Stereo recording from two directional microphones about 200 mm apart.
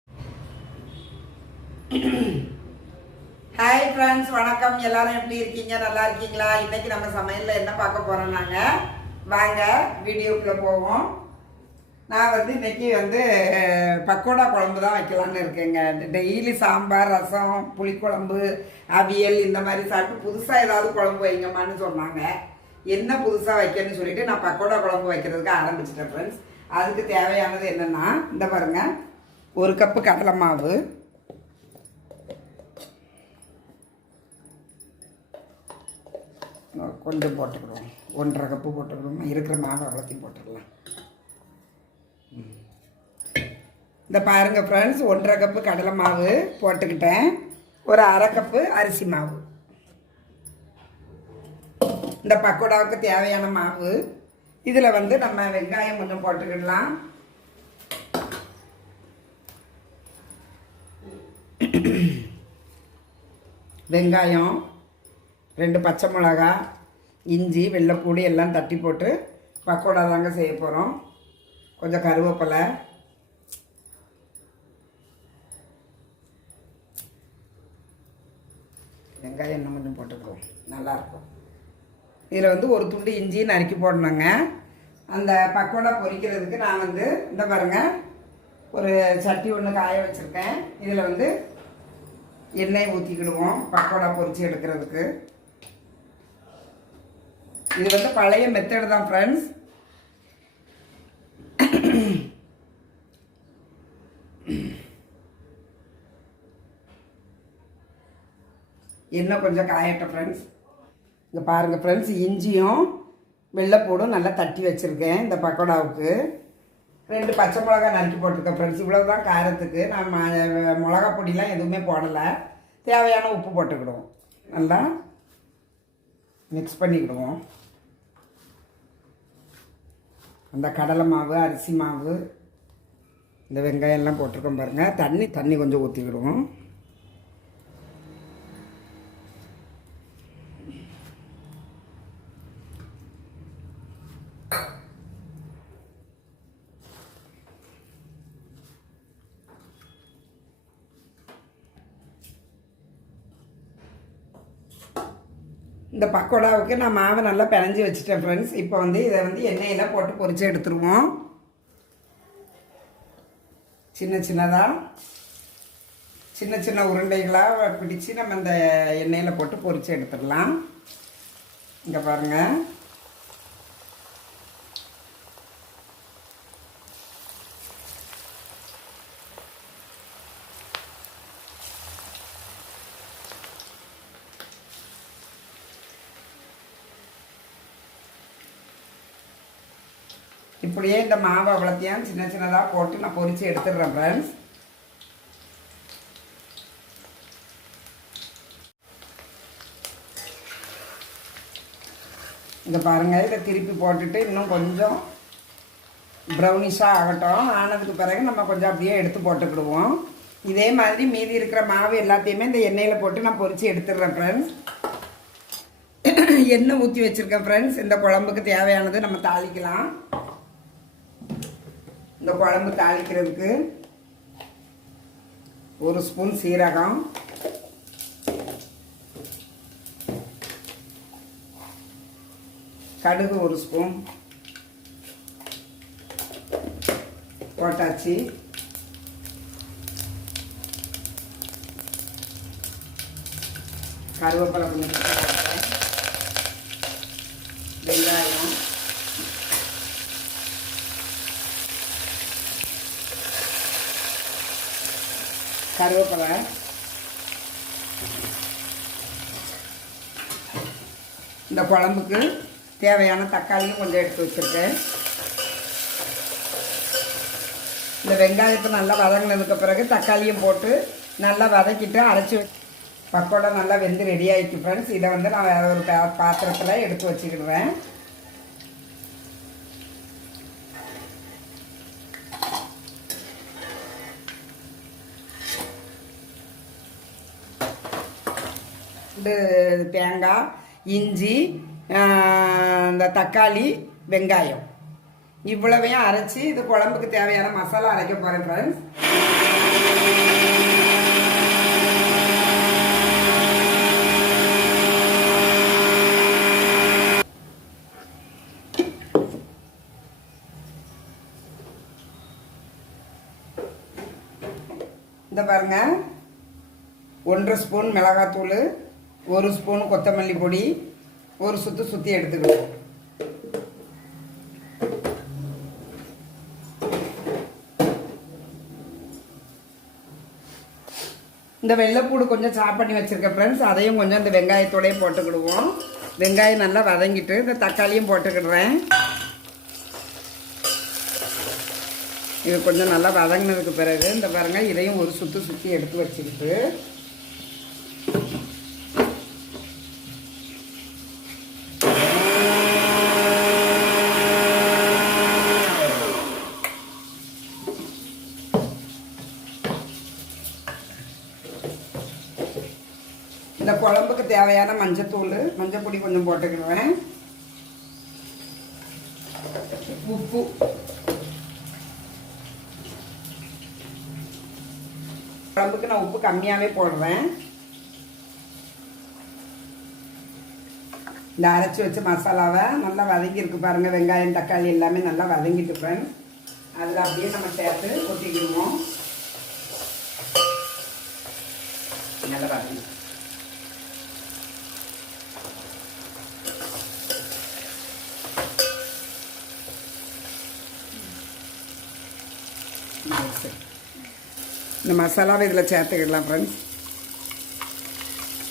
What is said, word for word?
Hi friends, வணக்கம். எல்லாரும் எப்படி இருக்கீங்க? நல்லா இருக்கீங்களா? இன்னைக்கு நம்ம சமையல்ல என்ன பார்க்க போறோம் நாங்க, வாங்க வீடியோக்குள்ள போவோம். நான் வந்து இன்னைக்கு வந்து பக்கோடா குழம்பு தான் வைக்கலான்னு இருக்கேங்க. டெய்லி சாம்பார், ரசம், புளிக்குழம்பு, அவியல் இந்த மாதிரி சாப்பிட்டு புதுசாக ஏதாவது குழம்பு வைங்கம்மான்னு சொன்னாங்க. என்ன புதுசாக வைக்கணும்னு சொல்லிட்டு நான் பக்கோடா குழம்பு வைக்கிறதுக்கு ஆரம்பிச்சிட்டேன் ஃப்ரெண்ட்ஸ். அதுக்கு தேவையானது என்னென்னா, இந்த பாருங்க, ஒரு கப்பு கடலை மாவு, கொஞ்சம் போட்டுக்கிடுவோம், ஒன்றரை கப்பு போட்டுக்கிடுவோம். இருக்கிற மாவு அவ்வளோத்தையும் போட்டுக்கலாம். இந்த பாருங்கள் ஃப்ரெண்ட்ஸ், ஒன்றரை கப்பு கடலை மாவு போட்டுக்கிட்டேன். ஒரு அரை கப்பு அரிசி மாவு. இந்த பக்கோடாவுக்கு தேவையான மாவு. இதில் வந்து நம்ம வெங்காயம் கொஞ்சம் போட்டுக்கிடலாம். வெங்காயம், ரெண்டு பச்சை மிளகா, இஞ்சி, வெள்ளைப்பூடி எல்லாம் தட்டி போட்டு பக்கோடா தாங்க செய்ய போகிறோம். கொஞ்சம் கருவேப்பிலை, வெங்காயம் இன்னும் கொஞ்சம் போட்டுக்குவோம், நல்லாயிருக்கும். இதில் வந்து ஒரு துண்டு இஞ்சி நறுக்கி போடணுங்க. அந்த பக்கோடா பொரிக்கிறதுக்கு நான் வந்து இந்த பாருங்கள், ஒரு சட்டி ஒன்று காய வச்சுருக்கேன். இதில் வந்து எண்ணெய் ஊற்றிக்கிடுவோம் பக்கோடா பொரித்து எடுக்கிறதுக்கு. இது வந்து பழைய மெத்தடு தான் ஃப்ரெண்ட்ஸ். எண்ணெய் கொஞ்சம் காயட்டும் ஃப்ரெண்ட்ஸ். இங்கே பாருங்கள் ஃப்ரெண்ட்ஸ், இஞ்சியும் வெள்ளைப்பூடும் நல்லா தட்டி வச்சுருக்கேன். இந்த பக்கோடாவுக்கு ரெண்டு பச்சை மிளகா நறுக்கி போட்டிருக்கேன் ஃப்ரெண்ட்ஸ். இவ்வளோ தான் காரத்துக்கு. நான் மிளகா பொடிலாம் எதுவுமே போடலை. தேவையான உப்பு போட்டுக்கிடுவோம். நல்லா மிக்ஸ் பண்ணிக்கிடுவோம். அந்த கடலை மாவு, அரிசி மாவு, இந்த வெங்காயம்லாம் போட்டிருக்கோம் பாருங்கள். தண்ணி தண்ணி கொஞ்சம் ஊற்றிக்கிடுவோம். இந்த பக்கோடாவுக்கு நான் மாவை நல்லா பிணைஞ்சி வச்சுட்டேன் ஃப்ரெண்ட்ஸ். இப்போ வந்து இதை வந்து எண்ணெயில் போட்டு பொரித்து எடுத்துருவோம். சின்ன சின்னதாக சின்ன சின்ன உருண்டைகளாக பிடிச்சி நம்ம இந்த எண்ணெயில் போட்டு பொரித்து எடுத்துடலாம். இங்கே பாருங்கள், இப்படியே இந்த மாவு அவ்வளோத்தையும் சின்ன சின்னதாக போட்டு நான் பொரித்து எடுத்துடுறேன் ஃப்ரெண்ட்ஸ். இதை பாருங்கள், இதை திருப்பி போட்டுட்டு இன்னும் கொஞ்சம் ப்ரௌனிஷாக ஆகட்டும். ஆனதுக்கு பிறகு நம்ம கொஞ்சம் அப்படியே எடுத்து போட்டுக்கிடுவோம். இதே மாதிரி மீதி இருக்கிற மாவு எல்லாத்தையுமே இந்த எண்ணெயில் போட்டு நான் பொரித்து எடுத்துடுறேன் ஃப்ரெண்ட்ஸ். எண்ணெய் ஊற்றி வச்சுருக்கேன் ஃப்ரெண்ட்ஸ். இந்த குழம்புக்கு தேவையானது நம்ம தாளிக்கலாம். இந்த குழம்பு தாளிக்கிறதுக்கு ஒரு ஸ்பூன் சீரகம், கடுகு ஒரு ஸ்பூன் போட்டாச்சு. கருவேப்பிலை கொஞ்சம், வெங்காயம், கருவேப்பிலை, இந்த குழம்புக்கு தேவையான தக்காளியும் கொஞ்சம் எடுத்து வச்சுருக்கேன். இந்த வெங்காயத்தை நல்லா வதங்கினதுக்கு பிறகு தக்காளியும் போட்டு நல்லா வதக்கிட்டு அரைச்சி வச்சு பக்கோடா நல்லா வெந்து ரெடி ஆகிட்டு ஃப்ரெண்ட்ஸ். இதை வந்து நான் வேறு ஒரு பாத்திரத்தில் எடுத்து வச்சுக்கிடுவேன். இது தேங்காய், இஞ்சி, இந்த தக்காளி, வெங்காயம் இவ்வளவையும் அரைச்சி இது குழம்புக்கு தேவையான மசாலா அரைக்க போகிறேன் ஃப்ரெண்ட்ஸ். இந்த பாருங்க, ஒன்றரை ஸ்பூன் மிளகாத்தூள், ஒரு ஸ்பூன் கொத்தமல்லி பொடி, ஒரு சுத்து சுற்றி எடுத்துக்கலாம். இந்த வெள்ளைப்பூடு கொஞ்சம் சாப் பண்ணி வச்சுருக்கேன் ஃப்ரெண்ட்ஸ். அதையும் கொஞ்சம் இந்த வெங்காயத்தோடய போட்டுக்கிடுவோம். வெங்காயம் நல்லா வதங்கிட்டு இந்த தக்காளியும் போட்டுக்கிடுறேன். இது கொஞ்சம் நல்லா வதங்கினதுக்கு பிறகு இந்த பாருங்கள், இதையும் ஒரு சுற்றி சுற்றி எடுத்து வச்சுக்கிட்டு இந்த குழம்புக்கு தேவையான மஞ்சத்தூள், மஞ்சள் பொடி கொஞ்சம் போட்டுக்கிடுவேன். உப்பு, குழம்புக்கு நான் உப்பு கம்மியாகவே போடுறேன். இந்த அரைச்சி வச்ச மசாலாவை நல்லா வதங்கியிருக்கு பாருங்கள். வெங்காயம், தக்காளி எல்லாமே நல்லா வதங்கிட்டு ஃப்ரெண்ட்ஸ். அதில் அப்படியே நம்ம சேர்த்து கொட்டிக்கிடுவோம். நல்லா வதங்கி இந்த மசாலாவை இதில் சேர்த்துக்கிடலாம் ஃப்ரெண்ட்ஸ்.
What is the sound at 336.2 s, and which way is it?
Speech, 50° left (ahead or behind).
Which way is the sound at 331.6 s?
45° left (ahead or behind).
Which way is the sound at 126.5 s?
40° left (ahead or behind).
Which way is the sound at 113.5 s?
20° left (ahead or behind).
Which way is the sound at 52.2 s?
45° left (ahead or behind).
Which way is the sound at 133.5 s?
60° left (ahead or behind).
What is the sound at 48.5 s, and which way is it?
Speech, 50° left (ahead or behind).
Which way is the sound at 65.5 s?
60° left (ahead or behind).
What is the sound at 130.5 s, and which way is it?
A man's voice, 40° left (ahead or behind).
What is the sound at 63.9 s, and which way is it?
Speech, 60° left (ahead or behind).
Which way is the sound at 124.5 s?
40° left (ahead or behind).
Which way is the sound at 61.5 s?
65° left (ahead or behind).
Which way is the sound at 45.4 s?
50° left (ahead or behind).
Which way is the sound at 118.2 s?
35° left (ahead or behind).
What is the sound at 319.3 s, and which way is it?
Speech, 45° left (ahead or behind).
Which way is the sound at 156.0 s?
35° left (ahead or behind).